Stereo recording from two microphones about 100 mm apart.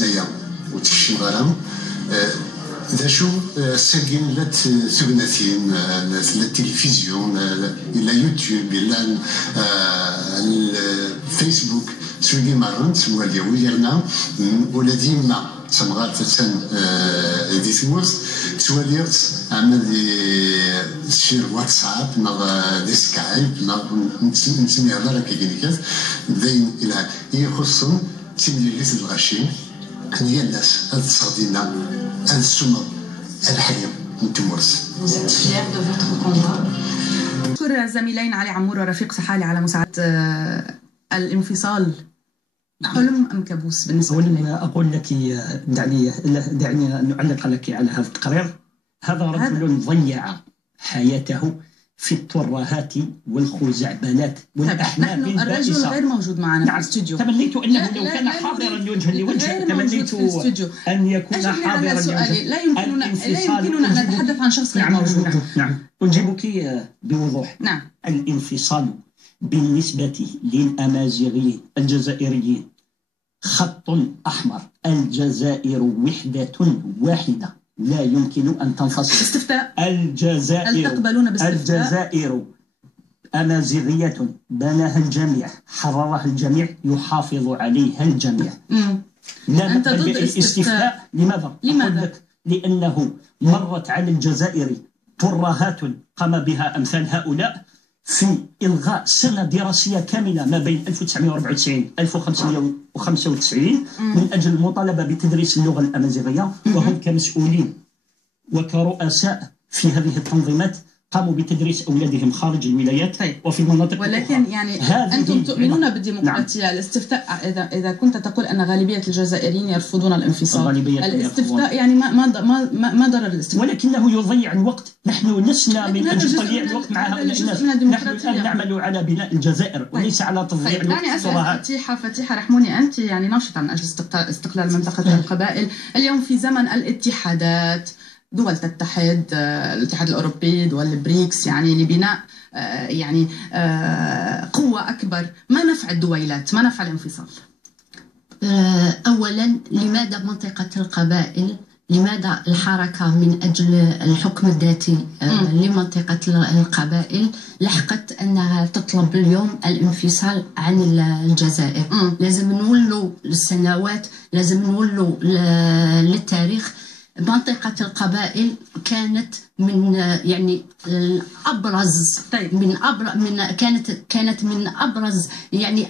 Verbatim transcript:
وتشمغرام ذا شو ساقين لا ثبنتين لا التلفزيون لا يوتيوب لا الفيسبوك سويقي مرن سواليا ويرنا ولا ديما تمغار تسان دي ثمورس سواليا عمل دي شير واتساب نغ دي سكايب نغ نسميها دارك كيكينيكات داين إلى يخصن تمليليت الغشي هي الناس هاد تصغدينا هاد السمر الحليم من تمورس. أشكر الزميلين علي عمور ورفيق سحالي على مساعدة الانفصال. حلم أم كابوس بالنسبة لك؟ أقول لك دعني دعني نعلق لك على هذا التقرير. هذا رجل ضيع حياته في الترهات والخزعبلات والأحلام البائسة. الرجل غير موجود معنا نعم. في الاستوديو. تمنيت أنه لو كان حاضرا وجها لوجه تمنيت أن يكون حاضرا لوجه. لا يمكننا لا يمكننا أن نتحدث عن شخص غير نعم. موجود. نعم. نعم. أجيبك بوضوح. نعم. الانفصال بالنسبة للأمازيغيين الجزائريين خط أحمر. الجزائر وحدة واحدة لا يمكن أن تنفصل. استفتاء. الجزائر هل تقبلون باستفتاء؟ الجزائر أمازيغية بناها الجميع حررها الجميع يحافظ عليها الجميع. مم. لا نقبل بالاستفتاء. لماذا؟ لماذا؟ لأنه مرت على الجزائر ترهات قام بها أمثال هؤلاء في إلغاء سنة دراسية كاملة ما بين ألف وتسعمائة وأربعة وتسعين ألف وخمسمائة وخمسة وتسعين من أجل المطالبة بتدريس اللغة الأمازيغية، وهم كمسؤولين وكرؤساء في هذه التنظيمات قاموا بتدريس أولادهم خارج الولايات وفي المناطق ولكن الأخرى. يعني أنتم تؤمنون بالديمقراطية. نعم. الاستفتاء إذا إذا كنت تقول أن غالبية الجزائريين يرفضون الانفصال، الاستفتاء يعني ما ما ما ما ضرر الاستفتاء، ولكنه يضيع الوقت. نحن لسنا من أجل تضييع الوقت مع هؤلاء الناس، نحن الآن نعمل على بناء الجزائر وليس على تضييع الوقت. يعني أسأل فتيحة فتيحة رحموني، أنت يعني ناشطة من أجل استقلال منطقة القبائل. اليوم في زمن الاتحادات، دول تتحد، الاتحاد الأوروبي، دول البريكس، يعني لبناء يعني قوة أكبر، ما نفع الدويلات؟ ما نفع الانفصال؟ أولا لماذا منطقة القبائل؟ لماذا الحركة من أجل الحكم الذاتي لمنطقة القبائل لحقت أنها تطلب اليوم الانفصال عن الجزائر؟ م. لازم نولوا للسنوات، لازم نولوا للتاريخ. منطقة القبائل كانت من يعني أبرز طيب. من أبرز من كانت كانت من أبرز يعني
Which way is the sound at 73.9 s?
15° right (ahead or behind).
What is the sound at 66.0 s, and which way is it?
Speech, 40° left (ahead or behind).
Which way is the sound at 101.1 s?
10° right (ahead or behind).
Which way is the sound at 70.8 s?
15° right (ahead or behind).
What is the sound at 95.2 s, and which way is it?
A man's voice, centre (ahead or behind).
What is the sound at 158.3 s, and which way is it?
Speech, 10° right (ahead or behind).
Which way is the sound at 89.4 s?
20° right (ahead or behind).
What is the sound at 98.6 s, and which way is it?
Speech, 20° right (ahead or behind).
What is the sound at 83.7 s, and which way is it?
Speech, 10° right (ahead or behind).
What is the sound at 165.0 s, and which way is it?
Speech, 15° right (ahead or behind).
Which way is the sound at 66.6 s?
10° right (ahead or behind).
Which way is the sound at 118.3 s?
35° left (ahead or behind).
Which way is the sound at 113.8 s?
15° right (ahead or behind).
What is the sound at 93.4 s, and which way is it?
Speech, 15° right (ahead or behind).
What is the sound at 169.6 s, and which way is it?
Speech, 15° right (ahead or behind).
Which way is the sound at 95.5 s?
20° right (ahead or behind).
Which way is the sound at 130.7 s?
40° left (ahead or behind).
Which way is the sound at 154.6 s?
30° left (ahead or behind).